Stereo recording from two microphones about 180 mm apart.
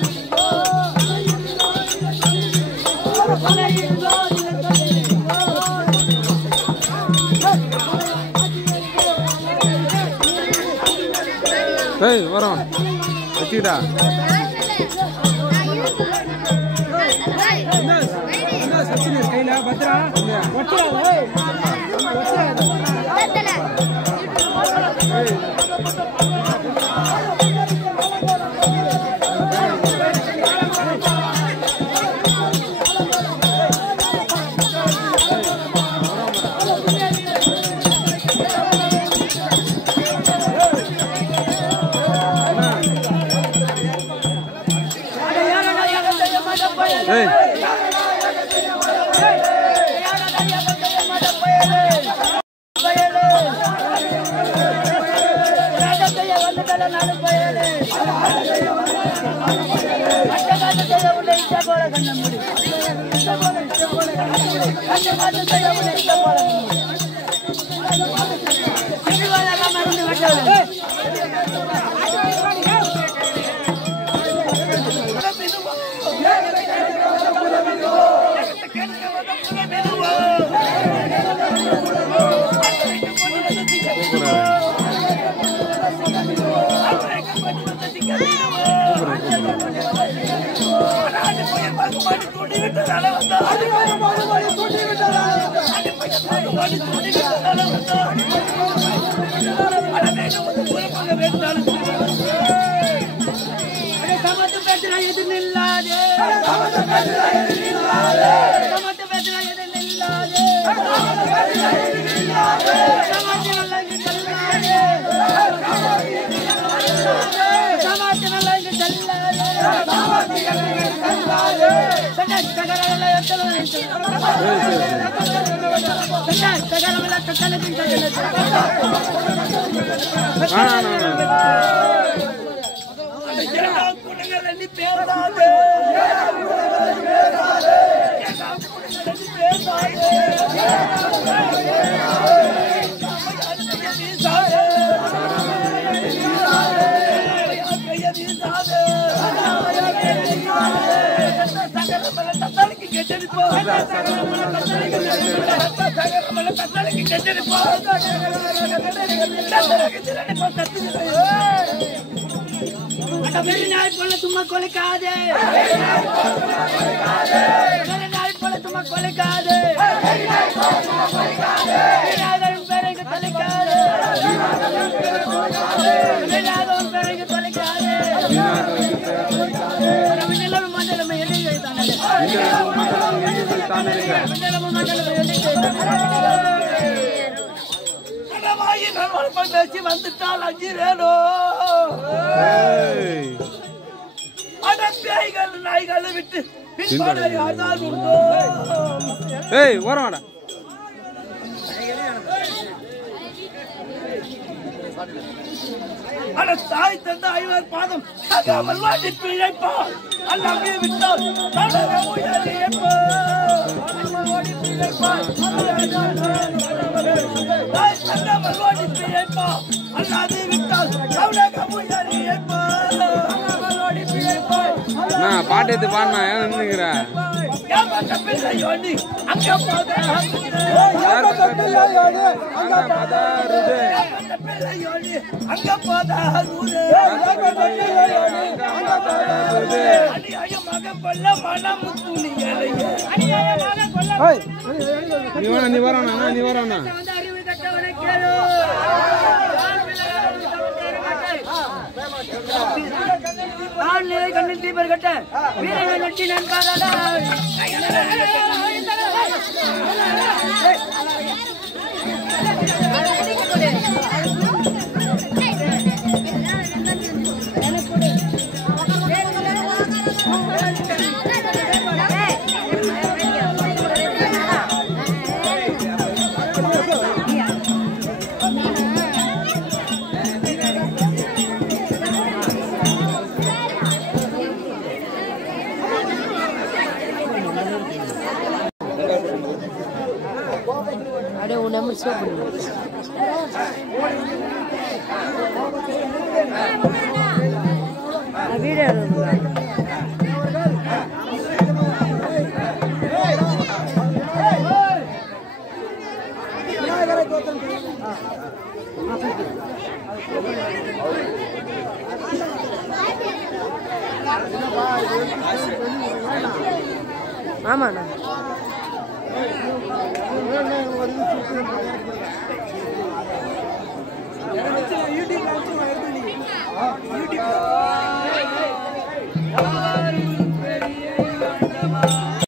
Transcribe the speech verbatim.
Hey, வரோம் வெச்சிடா என்ன சச்சின் கையில பத்ரா வச்சா ஏய் வச்சா பத்தல ஏய் Hey. Tuh तुम कोले कादे नागर पेरे के तले कादे नागर पेरे के तले कादे रविंद्र मंडल में एली गई ताने रविंद्र मंडल में एली गई रमाई नरवर पर बेची வந்துட்டா லஞ்சிரேலோ அட பேய்கள் நாய்கள் விட்டு பின்பாட யார்தான் உண்டோ ஏய் வரவாடா அட தாய் தந்த ஐவர் பாதம் தகாமல் வாடி பிழைப்பா அல்லாமே விட்டால் தடவே உயரேப்பா வாடி பிழைப்பா தாய் தகாமல் வாடி பிழைப்பா அல்லாமே விட்டால் தடவே உயரேப்பா வாடி பிழைப்பா நான் பாட்டேத்து பாடுனா ஏன் நின்னுங்கற யார் கப்பில்லை யோடி அங்க பாதா யார் கப்பில்லை யோடி அங்க பாதா ருதே கப்பில்லை யோடி அங்க பாதா ருதே கப்பில்லை யோடி அங்க பாதா ருதே அடியாய மக கொல்ல மனம் துணியலையே அடியாய மக கொல்ல ஏய் நீவன நிவரானா நிவரானா அந்த அறிவு கட்டவனை கேளு யார் பிள்ளையாரு நான் ले கண்ணி தீபர் கட்ட வீரனை நட்டி நன்பாடா नंबर से अभी रह आमा ना यूट्यूब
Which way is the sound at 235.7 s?
15° left (ahead or behind).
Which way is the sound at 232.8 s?
10° right (ahead or behind).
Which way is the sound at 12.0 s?
25° left (ahead or behind).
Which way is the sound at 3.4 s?
10° left (ahead or behind).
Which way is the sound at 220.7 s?
15° left (ahead or behind).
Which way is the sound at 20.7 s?
30° right (ahead or behind).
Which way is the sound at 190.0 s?
Centre (ahead or behind).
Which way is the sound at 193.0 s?
5° right (ahead or behind).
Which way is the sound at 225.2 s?
5° left (ahead or behind).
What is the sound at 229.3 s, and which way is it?
Speech, centre (ahead or behind).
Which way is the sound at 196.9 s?
15° left (ahead or behind).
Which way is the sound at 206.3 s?
15° left (ahead or behind).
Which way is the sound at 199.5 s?
Centre (ahead or behind).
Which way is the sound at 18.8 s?
65° right (ahead or behind).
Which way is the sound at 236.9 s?
35° left (ahead or behind).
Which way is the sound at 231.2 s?
30° left (ahead or behind).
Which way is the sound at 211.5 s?
15° left (ahead or behind).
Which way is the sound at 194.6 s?
10° left (ahead or behind).